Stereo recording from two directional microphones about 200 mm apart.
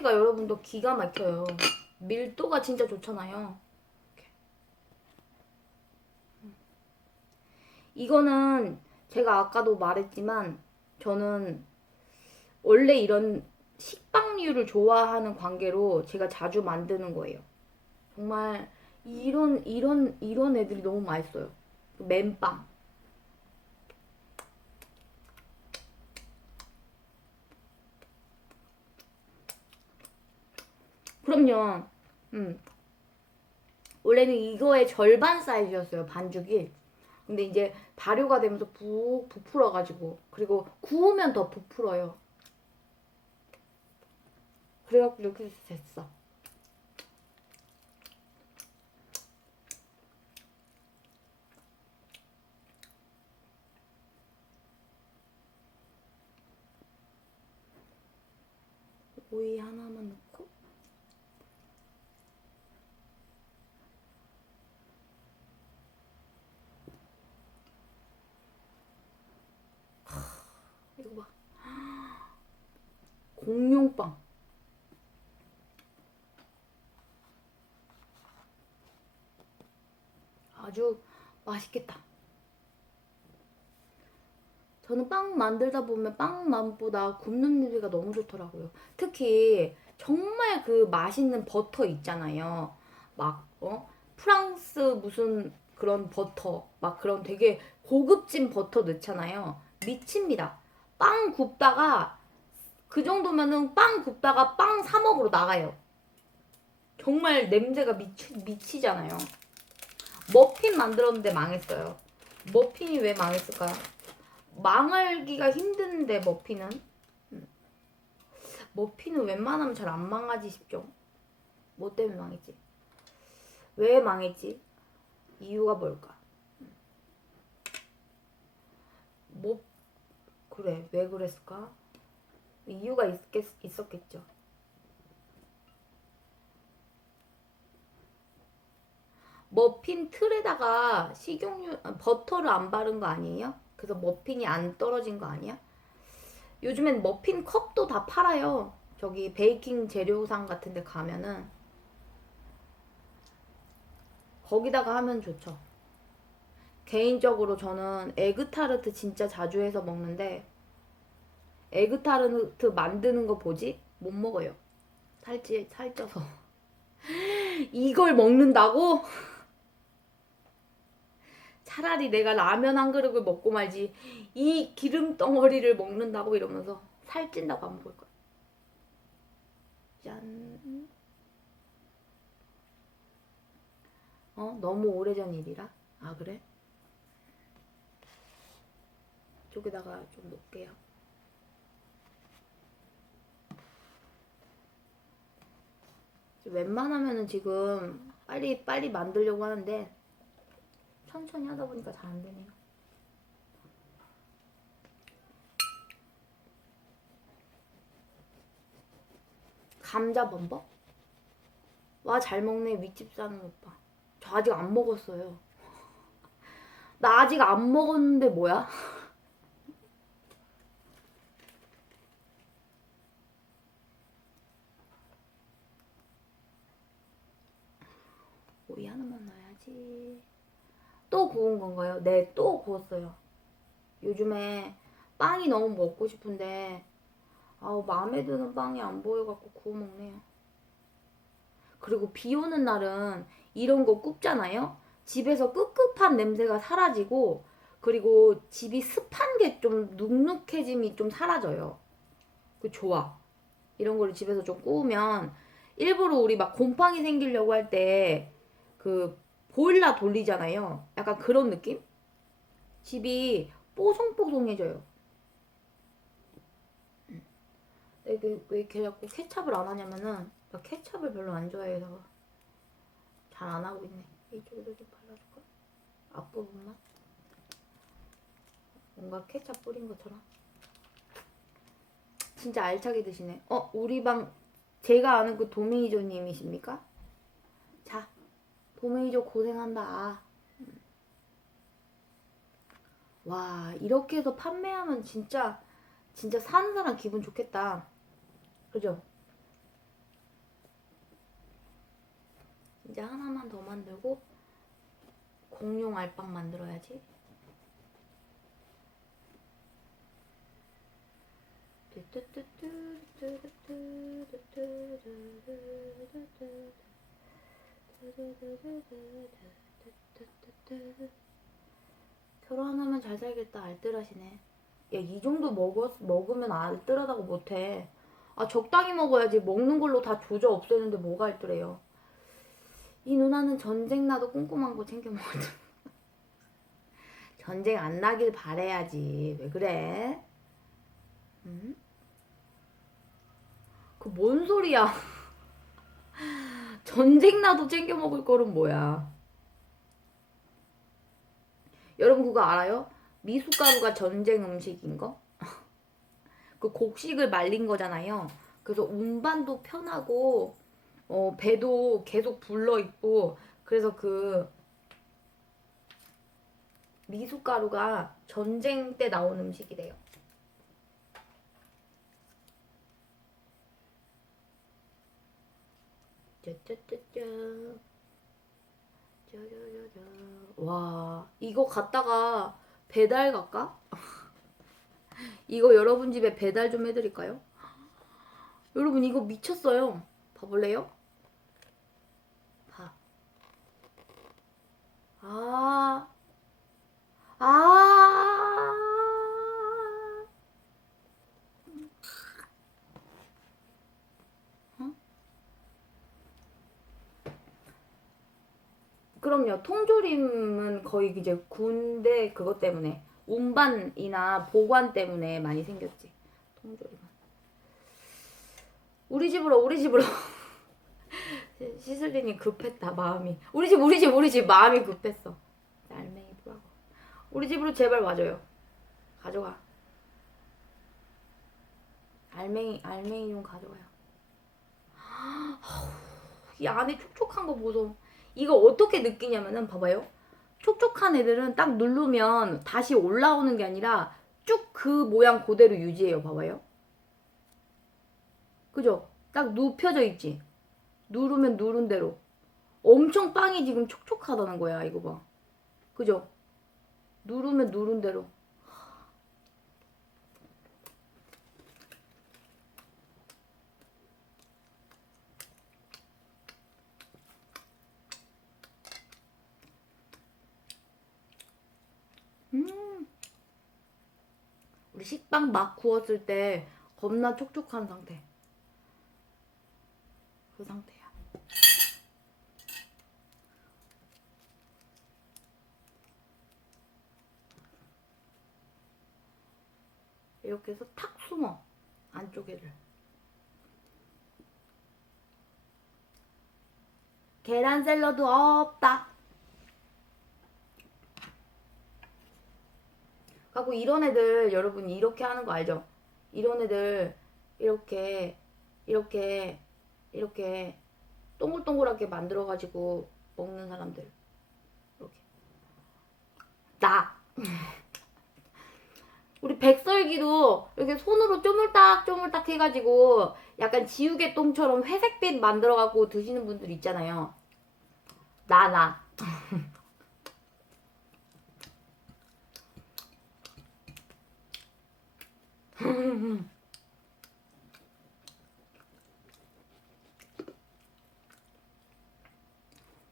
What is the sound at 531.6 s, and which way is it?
Tick-tock, centre (ahead or behind).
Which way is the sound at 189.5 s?
5° left (ahead or behind).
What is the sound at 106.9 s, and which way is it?
A woman's voice, centre (ahead or behind).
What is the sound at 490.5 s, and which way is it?
Speech, 5° left (ahead or behind).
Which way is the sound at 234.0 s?
5° left (ahead or behind).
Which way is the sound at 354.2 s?
Centre (ahead or behind).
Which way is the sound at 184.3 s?
5° left (ahead or behind).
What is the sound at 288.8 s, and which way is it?
Speech, 5° left (ahead or behind).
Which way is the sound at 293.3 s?
5° left (ahead or behind).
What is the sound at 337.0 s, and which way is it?
Speech, 5° left (ahead or behind).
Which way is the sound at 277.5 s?
Centre (ahead or behind).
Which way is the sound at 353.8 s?
Centre (ahead or behind).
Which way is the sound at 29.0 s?
5° left (ahead or behind).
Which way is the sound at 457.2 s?
5° left (ahead or behind).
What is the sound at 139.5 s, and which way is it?
Speech, centre (ahead or behind).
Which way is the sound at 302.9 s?
Centre (ahead or behind).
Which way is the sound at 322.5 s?
10° left (ahead or behind).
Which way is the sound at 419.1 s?
Centre (ahead or behind).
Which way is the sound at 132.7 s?
5° left (ahead or behind).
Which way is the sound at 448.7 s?
5° left (ahead or behind).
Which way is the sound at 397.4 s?
5° left (ahead or behind).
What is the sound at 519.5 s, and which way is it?
Speech, 5° left (ahead or behind).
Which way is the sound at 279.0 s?
5° left (ahead or behind).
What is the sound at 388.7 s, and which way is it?
Speech, centre (ahead or behind).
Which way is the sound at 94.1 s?
Centre (ahead or behind).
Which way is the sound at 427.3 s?
5° left (ahead or behind).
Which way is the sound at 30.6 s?
5° left (ahead or behind).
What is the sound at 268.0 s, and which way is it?
Speech, 5° right (ahead or behind).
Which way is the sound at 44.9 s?
Centre (ahead or behind).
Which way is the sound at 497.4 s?
10° left (ahead or behind).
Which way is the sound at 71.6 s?
5° left (ahead or behind).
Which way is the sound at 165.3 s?
5° right (ahead or behind).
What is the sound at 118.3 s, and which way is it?
Speech, 5° left (ahead or behind).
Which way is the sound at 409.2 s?
10° left (ahead or behind).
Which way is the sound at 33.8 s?
5° left (ahead or behind).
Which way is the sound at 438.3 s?
Centre (ahead or behind).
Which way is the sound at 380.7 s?
5° left (ahead or behind).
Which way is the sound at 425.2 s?
Centre (ahead or behind).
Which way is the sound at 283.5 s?
Centre (ahead or behind).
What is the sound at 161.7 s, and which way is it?
Speech, 5° left (ahead or behind).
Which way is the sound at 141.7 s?
Centre (ahead or behind).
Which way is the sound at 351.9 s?
Centre (ahead or behind).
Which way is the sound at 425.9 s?
5° left (ahead or behind).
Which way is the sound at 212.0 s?
Centre (ahead or behind).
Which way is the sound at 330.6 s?
10° left (ahead or behind).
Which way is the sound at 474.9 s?
5° left (ahead or behind).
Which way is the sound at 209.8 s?
Centre (ahead or behind).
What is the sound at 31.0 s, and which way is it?
Speech, 5° left (ahead or behind).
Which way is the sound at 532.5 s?
Centre (ahead or behind).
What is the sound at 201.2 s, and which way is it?
A woman's voice, 10° left (ahead or behind).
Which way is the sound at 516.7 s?
5° left (ahead or behind).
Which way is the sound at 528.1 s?
5° left (ahead or behind).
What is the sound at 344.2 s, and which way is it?
Speech, 5° right (ahead or behind).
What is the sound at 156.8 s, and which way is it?
Speech, centre (ahead or behind).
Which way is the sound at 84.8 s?
5° left (ahead or behind).